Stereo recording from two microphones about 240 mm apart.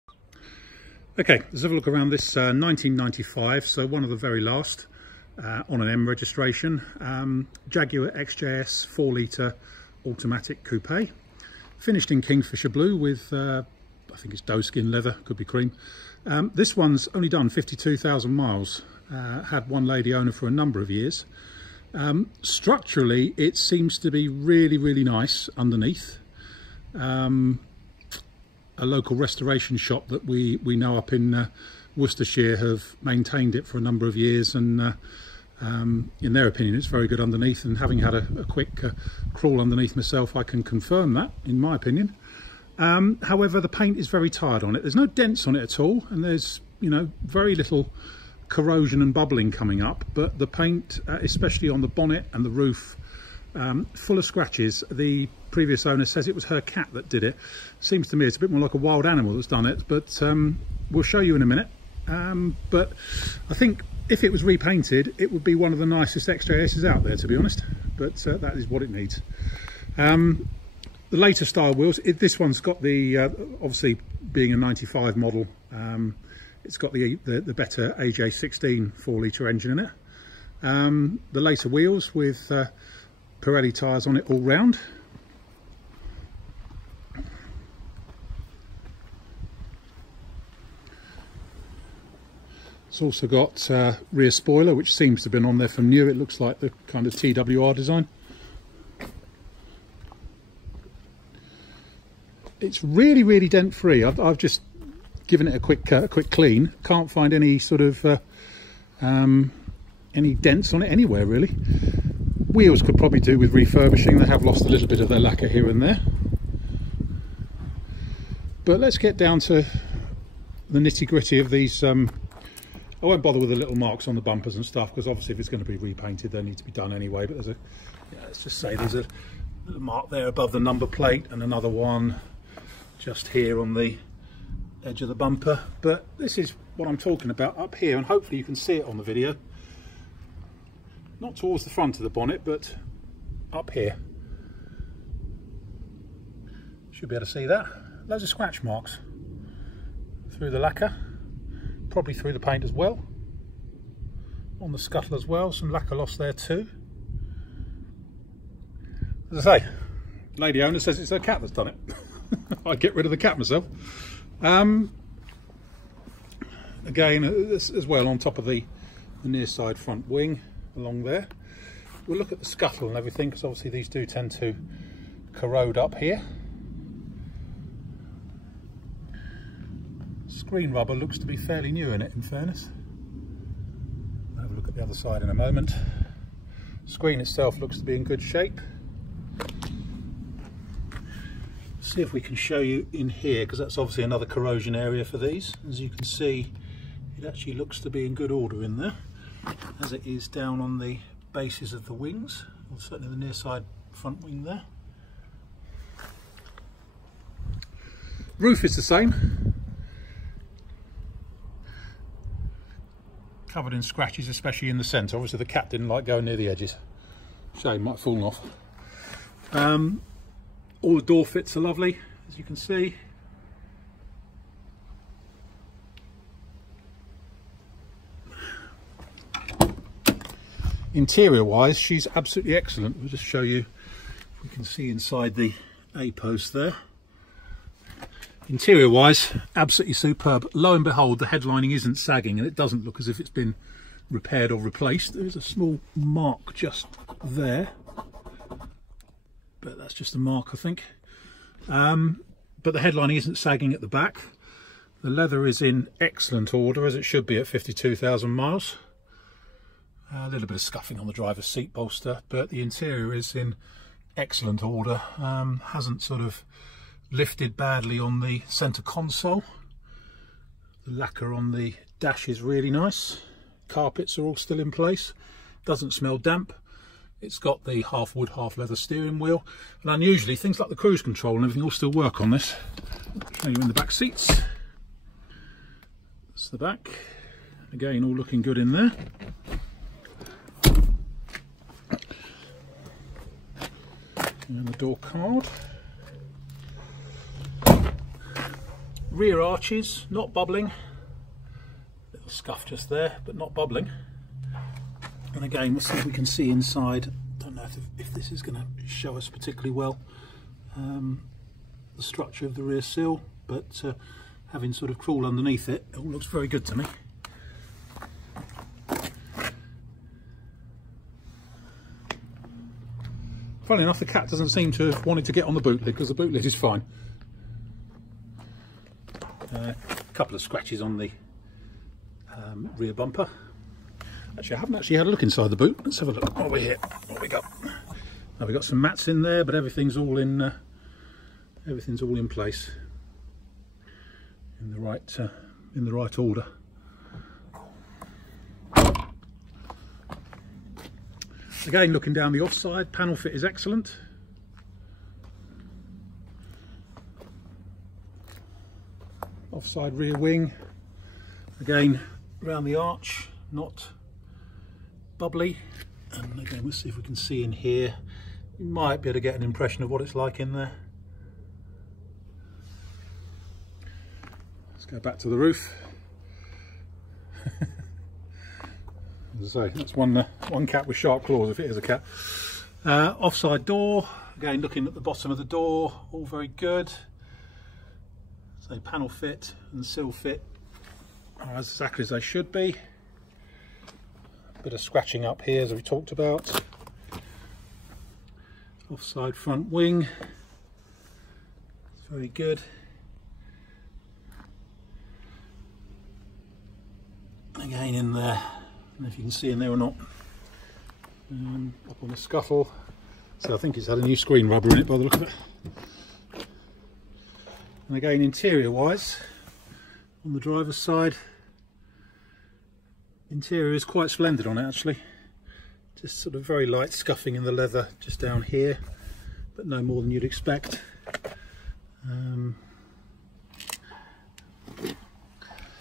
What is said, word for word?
Okay, let's have a look around this uh, nineteen ninety-five, so one of the very last uh, on an M registration. Um, Jaguar X J S four litre automatic coupe, finished in Kingfisher blue with, uh, I think it's doe skin leather, could be cream. Um, this one's only done fifty-two thousand miles, uh, had one lady owner for a number of years. Um, structurally, it seems to be really, really nice underneath. Um, a local restoration shop that we, we know up in uh, Worcestershire have maintained it for a number of years, and uh, um, in their opinion it's very good underneath, and having had a, a quick uh, crawl underneath myself, I can confirm that in my opinion. Um, however, the paint is very tired on it. There's no dents on it at all, and there's, you know, very little corrosion and bubbling coming up, but the paint, uh, especially on the bonnet and the roof, um, full of scratches. The previous owner says it was her cat that did it. Seems to me it's a bit more like a wild animal that's done it, but um, we'll show you in a minute. Um, but I think if it was repainted, it would be one of the nicest X J S's out there, to be honest, but uh, that is what it needs. Um, the later style wheels, it, this one's got the, uh, obviously being a ninety-five model, um, it's got the, the, the better A J sixteen four litre engine in it. Um, the later wheels with uh, Pirelli tyres on it all round. It's also got uh, rear spoiler, which seems to have been on there from new. It looks like the kind of T W R design. It's really, really dent free. I've, I've just given it a quick, uh, quick clean. Can't find any sort of uh, um, any dents on it anywhere really. Wheels could probably do with refurbishing. They have lost a little bit of their lacquer here and there. But let's get down to the nitty gritty of these. Um, I won't bother with the little marks on the bumpers and stuff, because obviously if it's going to be repainted they need to be done anyway. But there's a, yeah, let's just say there's a little mark there above the number plate, and another one just here on the edge of the bumper. But this is what I'm talking about up here, and hopefully you can see it on the video. Not towards the front of the bonnet, but up here. Should be able to see that. Loads of scratch marks through the lacquer. Probably through the paint as well. On the scuttle as well, some lacquer loss there too. As I say, lady owner says it's her cat that's done it. I'd get rid of the cat myself. Um, again, as well on top of the, the near side front wing along there. We'll look at the scuttle and everything, because obviously these do tend to corrode up here. Screen rubber looks to be fairly new in it, in fairness. I'll have a look at the other side in a moment. Screen itself looks to be in good shape. See if we can show you in here, because that's obviously another corrosion area for these. As you can see, it actually looks to be in good order in there, as it is down on the bases of the wings, or certainly the near side front wing there. Roof is the same. Covered in scratches, especially in the centre. Obviously the cat didn't like going near the edges. Shame, might have fallen off. Um, all the door fits are lovely, as you can see. Interior wise, she's absolutely excellent. We'll just show you, if we can see inside the A-post there. Interior wise, absolutely superb. Lo and behold, the headlining isn't sagging and it doesn't look as if it's been repaired or replaced. There is a small mark just there, but that's just a mark, I think. Um, but the headlining isn't sagging at the back. The leather is in excellent order, as it should be at fifty-two thousand miles. A little bit of scuffing on the driver's seat bolster, but the interior is in excellent order. Um, hasn't sort of lifted badly on the centre console. The lacquer on the dash is really nice. Carpets are all still in place. Doesn't smell damp. It's got the half wood, half leather steering wheel, and unusually things like the cruise control and everything all still work on this. I'll show you in the back seats. That's the back. Again, all looking good in there. And the door card. Rear arches, not bubbling. Little scuff just there, but not bubbling. And again, we'll see if we can see inside. Don't know if, if this is going to show us particularly well um, the structure of the rear sill, but uh, having sort of crawled underneath it, it all looks very good to me. Funny enough, the cat doesn't seem to have wanted to get on the boot lid because the boot lid is fine. A uh, couple of scratches on the um, rear bumper. Actually, I haven't actually had a look inside the boot. Let's have a look. What we here? What we got? Now, we've got some mats in there, but everything's all in. Uh, everything's all in place, in the right, uh, in the right order. Again, looking down the offside, panel fit is excellent. Offside rear wing, again around the arch, not bubbly. And again, we'll see if we can see in here. You might be able to get an impression of what it's like in there. Let's go back to the roof. As I say, that's one uh, one cat with sharp claws, if it is a cat. Uh, offside door, again looking at the bottom of the door, all very good. So panel fit and sill fit are as exactly as they should be. A bit of scratching up here, as we talked about. Offside front wing, it's very good. Again in there, I don't know if you can see in there or not, um, up on the scuffle. So I think it's had a new screen rubber in it by the look of it. And again, interior wise, on the driver's side, interior is quite splendid on it actually. Just sort of very light scuffing in the leather just down here, but no more than you'd expect. Um,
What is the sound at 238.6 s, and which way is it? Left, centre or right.
Speech, centre.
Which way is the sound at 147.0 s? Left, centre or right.
Centre.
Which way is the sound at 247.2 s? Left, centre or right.
Centre.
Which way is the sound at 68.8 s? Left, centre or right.
Centre.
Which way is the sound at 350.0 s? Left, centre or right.
Centre.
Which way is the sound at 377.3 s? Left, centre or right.
Centre.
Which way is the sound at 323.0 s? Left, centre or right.
Centre.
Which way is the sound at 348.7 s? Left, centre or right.
Centre.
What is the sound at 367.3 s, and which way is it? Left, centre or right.
Speech, centre.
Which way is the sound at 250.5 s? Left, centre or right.
Centre.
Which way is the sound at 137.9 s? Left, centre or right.
Centre.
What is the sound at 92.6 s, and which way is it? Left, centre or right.
Speech, centre.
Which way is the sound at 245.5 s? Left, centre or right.
Left.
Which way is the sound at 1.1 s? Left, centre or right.
Centre.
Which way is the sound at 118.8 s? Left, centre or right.
Centre.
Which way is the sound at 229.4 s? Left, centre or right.
Left.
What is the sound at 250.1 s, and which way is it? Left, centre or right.
Speech, left.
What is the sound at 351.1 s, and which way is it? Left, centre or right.
Speech, centre.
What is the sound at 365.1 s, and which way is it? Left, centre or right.
Speech, centre.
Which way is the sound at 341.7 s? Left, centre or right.
Centre.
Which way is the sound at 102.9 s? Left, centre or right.
Centre.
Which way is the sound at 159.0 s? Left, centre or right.
Centre.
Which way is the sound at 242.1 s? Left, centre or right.
Left.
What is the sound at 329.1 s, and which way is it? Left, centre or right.
Typing, centre.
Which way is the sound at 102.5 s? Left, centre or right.
Centre.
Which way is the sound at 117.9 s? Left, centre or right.
Centre.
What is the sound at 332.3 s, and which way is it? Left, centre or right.
A man's voice, centre.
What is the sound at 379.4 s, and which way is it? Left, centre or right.
Speech, centre.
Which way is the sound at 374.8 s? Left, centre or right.
Centre.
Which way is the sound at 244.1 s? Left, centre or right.
Centre.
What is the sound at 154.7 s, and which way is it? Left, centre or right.
Speech, centre.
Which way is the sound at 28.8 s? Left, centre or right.
Centre.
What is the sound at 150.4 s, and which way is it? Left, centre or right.
Speech, centre.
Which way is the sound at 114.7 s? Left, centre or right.
Centre.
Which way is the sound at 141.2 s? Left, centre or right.
Centre.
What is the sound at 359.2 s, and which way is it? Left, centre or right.
Speech, centre.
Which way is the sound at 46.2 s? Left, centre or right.
Centre.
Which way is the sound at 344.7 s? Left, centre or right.
Centre.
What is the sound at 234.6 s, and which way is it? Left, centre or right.
Speech, centre.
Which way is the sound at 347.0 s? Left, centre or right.
Centre.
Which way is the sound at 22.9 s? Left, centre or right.
Centre.